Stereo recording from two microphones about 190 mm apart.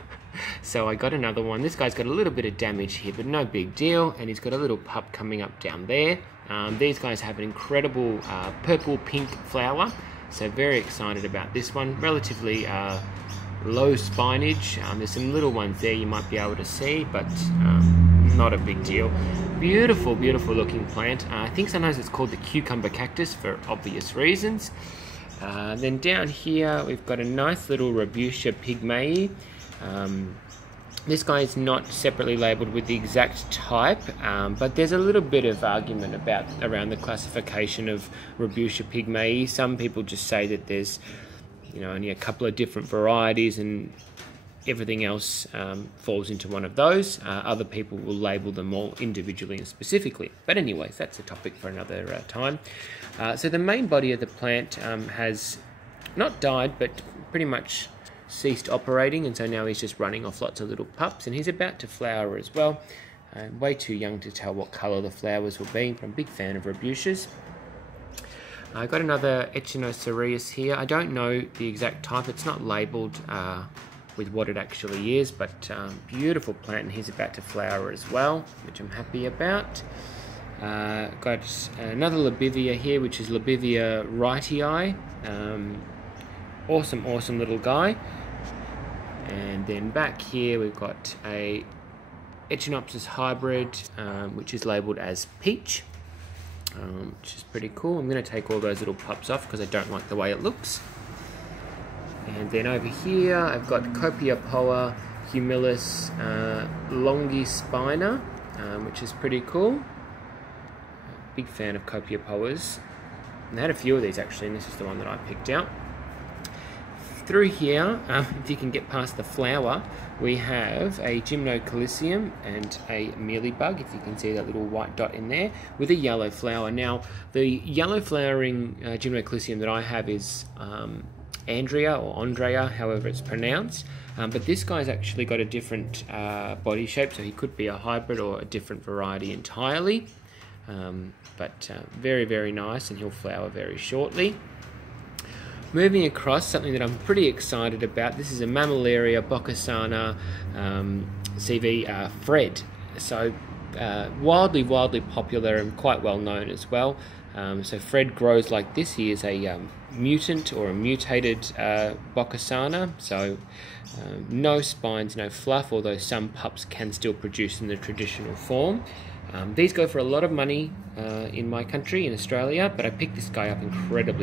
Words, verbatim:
So I got another one. This guy's got a little bit of damage here, but no big deal. And he's got a little pup coming up down there. Um, these guys have an incredible uh, purple-pink flower. So very excited about this one. Relatively uh, low spinage. Um, there's some little ones there you might be able to see, but um, not a big deal. Beautiful, beautiful looking plant. Uh, I think sometimes it's called the cucumber cactus for obvious reasons. Uh, then down here we've got a nice little Rubitia pygmaei. Um, this guy is not separately labelled with the exact type, um, but there's a little bit of argument about around the classification of Rubitia pygmaei. Some people just say that there's, you know, only a couple of different varieties and everything else um, falls into one of those. Uh, other people will label them all individually and specifically. But anyways, that's a topic for another uh, time. Uh, so the main body of the plant um, has not died, but pretty much ceased operating, and so now he's just running off lots of little pups, and he's about to flower as well. Uh, way too young to tell what colour the flowers will be. I'm a big fan of Rubutias. I got another Echinocereus here. I don't know the exact type. It's not labelled uh, with what it actually is, but um, beautiful plant, and he's about to flower as well, which I'm happy about. Uh, got another Lobivia here, which is Lobivia wrightii. Um, awesome, awesome little guy. And then back here we've got a Echinopsis hybrid, um, which is labelled as Peach, um, which is pretty cool. I'm going to take all those little pups off because I don't like the way it looks. And then over here I've got Copiopoa humilis uh, longispina, um, which is pretty cool. Big fan of Copiopoas. And I had a few of these actually, and this is the one that I picked out. Through here, um, if you can get past the flower, we have a Gymnocalycium and a mealybug, if you can see that little white dot in there, with a yellow flower. Now, the yellow flowering uh, Gymnocalycium that I have is um, Andrea or Andrea, however it's pronounced. Um, but this guy's actually got a different uh, body shape, so he could be a hybrid or a different variety entirely. Um, but uh, very, very nice, and he'll flower very shortly. Moving across, something that I'm pretty excited about. This is a Mammillaria boccasana um, C V uh, Fred. So uh, wildly, wildly popular and quite well known as well. Um, so Fred grows like this. He is a um, mutant or a mutated uh, boccasana. So um, no spines, no fluff, although some pups can still produce in the traditional form. Um, these go for a lot of money uh, in my country, in Australia, but I picked this guy up incredibly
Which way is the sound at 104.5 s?
15° left (ahead or behind).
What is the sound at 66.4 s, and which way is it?
Speech, 10° left (ahead or behind).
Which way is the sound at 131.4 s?
5° right (ahead or behind).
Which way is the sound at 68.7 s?
Centre (ahead or behind).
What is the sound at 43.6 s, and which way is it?
Speech, 5° right (ahead or behind).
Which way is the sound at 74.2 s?
15° left (ahead or behind).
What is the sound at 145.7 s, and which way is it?
Speech, 5° right (ahead or behind).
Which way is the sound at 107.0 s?
15° left (ahead or behind).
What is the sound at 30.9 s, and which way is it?
Speech, 10° right (ahead or behind).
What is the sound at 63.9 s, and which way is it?
Speech, 15° left (ahead or behind).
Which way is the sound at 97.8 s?
Centre (ahead or behind).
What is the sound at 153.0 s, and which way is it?
Speech, centre (ahead or behind).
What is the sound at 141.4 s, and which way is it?
Speech, 5° right (ahead or behind).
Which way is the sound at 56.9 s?
65° left (ahead or behind).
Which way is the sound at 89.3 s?
10° right (ahead or behind).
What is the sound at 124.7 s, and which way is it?
Speech, 10° right (ahead or behind).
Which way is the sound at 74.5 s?
Centre (ahead or behind).